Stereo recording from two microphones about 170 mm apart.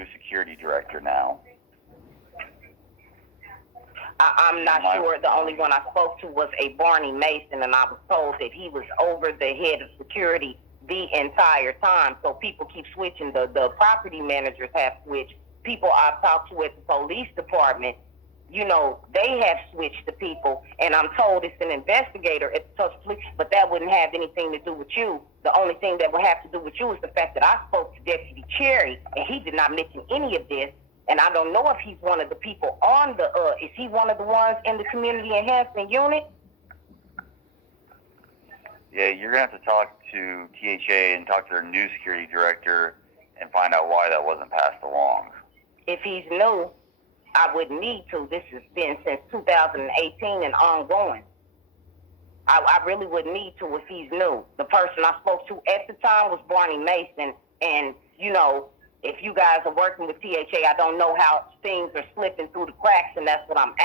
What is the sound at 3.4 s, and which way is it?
Speech, 45° right (ahead or behind).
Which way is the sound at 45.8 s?
45° right (ahead or behind).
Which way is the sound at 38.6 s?
45° right (ahead or behind).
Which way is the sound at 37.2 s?
45° right (ahead or behind).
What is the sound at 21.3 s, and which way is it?
Speech, 45° right (ahead or behind).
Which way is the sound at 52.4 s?
45° right (ahead or behind).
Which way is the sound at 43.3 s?
45° right (ahead or behind).